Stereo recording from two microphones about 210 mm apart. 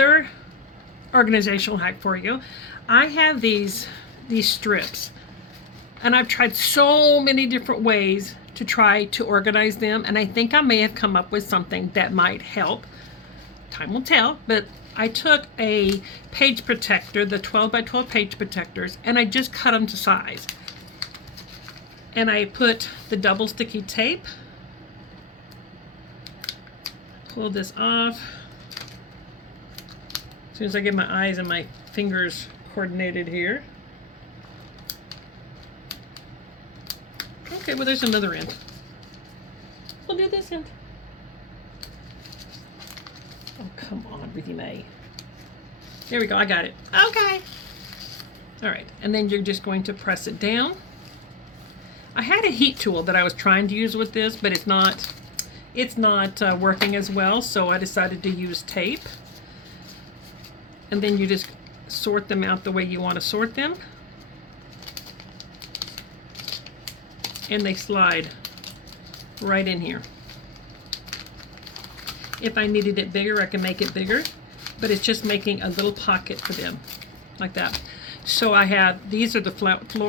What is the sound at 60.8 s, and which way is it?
Speech, 45° left (ahead or behind).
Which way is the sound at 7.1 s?
65° left (ahead or behind).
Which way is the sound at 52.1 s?
45° left (ahead or behind).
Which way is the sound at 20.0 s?
60° left (ahead or behind).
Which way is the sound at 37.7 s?
40° left (ahead or behind).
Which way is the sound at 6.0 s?
55° left (ahead or behind).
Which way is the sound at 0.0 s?
55° left (ahead or behind).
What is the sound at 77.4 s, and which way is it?
Speech, 55° left (ahead or behind).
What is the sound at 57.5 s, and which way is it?
Speech, 55° left (ahead or behind).